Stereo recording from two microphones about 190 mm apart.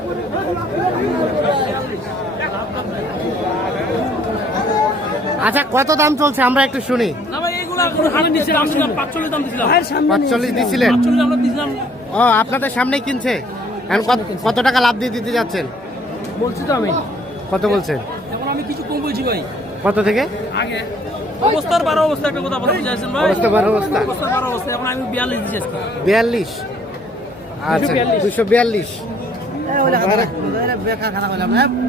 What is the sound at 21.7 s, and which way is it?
Speech, centre (ahead or behind).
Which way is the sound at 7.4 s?
15° left (ahead or behind).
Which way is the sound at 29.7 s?
50° right (ahead or behind).